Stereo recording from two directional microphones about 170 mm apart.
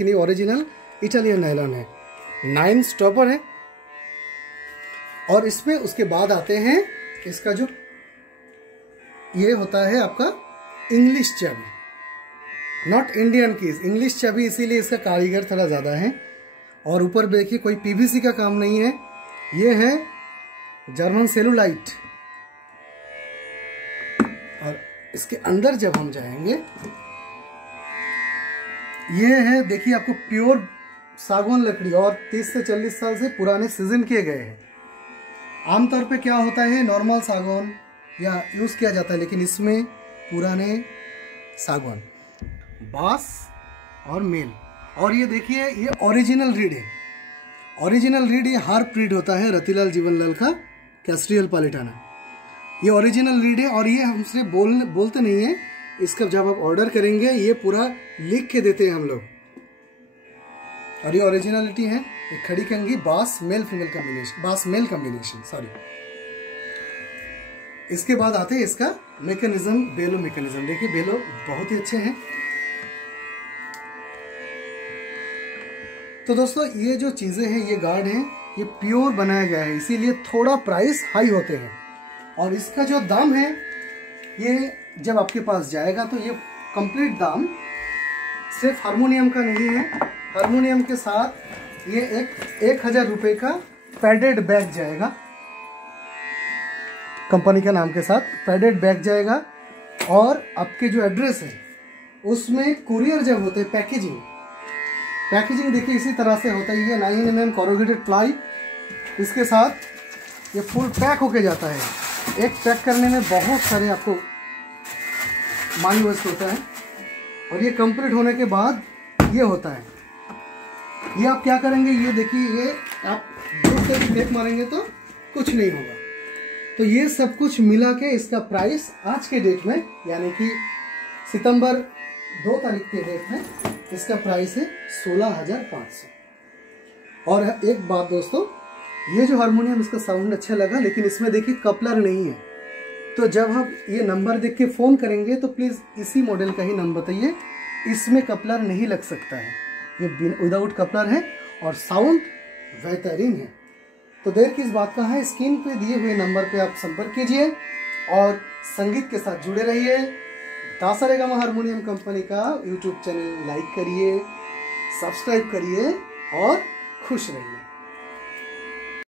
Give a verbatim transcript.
ये original Italian nylon है, nine stopper है। और इसमें उसके बाद आते हैं इसका जो ये होता है आपका इंग्लिश चाबी, नॉट इंडियन कीज, इंग्लिश चाबी, इसीलिए इसका कारीगर थोड़ा ज़्यादा है। और ऊपर देखिए कोई पीवीसी का काम नहीं है, ये है जर्मन सेलुलाइट। और इसके अंदर जब हम जाएंगे, ये है देखिए आपको प्योर सागवान लकड़ी और तीस से चालीस साल से पुराने सीजन किए गए हैं। आमतौर पे क्या होता है, नॉर्मल सागवान या यूज किया जाता है, लेकिन इसमें पुराने सागवान, बांस और मेल। और ये देखिए ये ओरिजिनल रीड है, ओरिजिनल रीड, ये हार्प रीड होता है रतिलाल जीवनलाल का कैस्ट्रियल पालिटाना, ये ओरिजिनल रीड है। और ये हमसे बोल बोलते नहीं है, इसका जब आप ऑर्डर करेंगे ये पूरा लिख के देते हैं हम लोग। और ये ओरिजिनलिटी है, एक खड़ी कंघी, बास मेल फीमेल कॉम्बिनेशन, बास मेल कॉम्बिनेशन सॉरी। इसके बाद आते हैं इसका मैकेनिज्म, बेलो मैकेनिज्म। देखिए बेलो बहुत ही अच्छे हैं। तो दोस्तों ये जो चीजें हैं, ये गार्ड हैं, ये प्योर बनाया गया है, इसीलिए थोड़ा प्राइस हाई होते हैं। और इसका जो दाम है, ये जब आपके पास जाएगा तो ये कंप्लीट दाम सिर्फ हारमोनियम का नहीं है, हारमोनियम के साथ ये एक एक हजार रुपये का पैडेड बैग जाएगा, कंपनी का नाम के साथ पैडेड बैग जाएगा। और आपके जो एड्रेस है उसमें कुरियर जब होते हैं, पैकेजिंग पैकेजिंग देखिए इसी तरह से होता है। ये nine M M corrugated ply, इसके साथ ये फुल पैक होके जाता है। एक पैक करने में बहुत सारे आपको मनी वेस्ट होता है। और ये कंप्लीट होने के बाद ये होता है, ये आप क्या करेंगे, ये देखिए ये आप दूर से भी फेंक मारेंगे तो कुछ नहीं होगा। तो ये सब कुछ मिला के इसका प्राइस आज के डेट में, यानी कि सितंबर दो तारीख के डेट में इसका प्राइस है सोलह हजार पाँच सौ। और एक बात दोस्तों, ये जो हारमोनियम इसका साउंड अच्छा लगा, लेकिन इसमें देखिए कपलर नहीं है। तो जब हम ये नंबर देख के फ़ोन करेंगे तो प्लीज़ इसी मॉडल का ही नाम बताइए, इसमें कपलर नहीं लग सकता है, ये विदाउट कपलर है और साउंड बेहतरीन है। तो देर किस बात का है, स्क्रीन पे दिए हुए नंबर पे आप संपर्क कीजिए और संगीत के साथ जुड़े रहिए। दा सा रे गा मा हारमोनियम कंपनी का यूट्यूब चैनल लाइक करिए, सब्सक्राइब करिए और खुश रहिए।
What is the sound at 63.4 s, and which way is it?
Speech, 65° left (ahead or behind).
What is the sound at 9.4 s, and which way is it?
Speech, 65° right (ahead or behind).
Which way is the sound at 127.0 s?
65° right (ahead or behind).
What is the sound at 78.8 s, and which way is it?
Speech, 20° left (ahead or behind).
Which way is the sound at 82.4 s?
55° right (ahead or behind).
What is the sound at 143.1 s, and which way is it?
Speech, centre (ahead or behind).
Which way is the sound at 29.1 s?
65° right (ahead or behind).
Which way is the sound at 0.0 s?
55° right (ahead or behind).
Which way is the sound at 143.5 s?
20° right (ahead or behind).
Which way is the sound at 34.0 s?
5° left (ahead or behind).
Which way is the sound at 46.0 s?
70° left (ahead or behind).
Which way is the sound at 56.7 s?
55° left (ahead or behind).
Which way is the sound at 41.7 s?
85° left.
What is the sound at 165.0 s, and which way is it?
Speech, 20° right (ahead or behind).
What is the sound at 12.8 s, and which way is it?
Speech, 65° right (ahead or behind).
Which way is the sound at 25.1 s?
60° right (ahead or behind).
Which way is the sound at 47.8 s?
75° left (ahead or behind).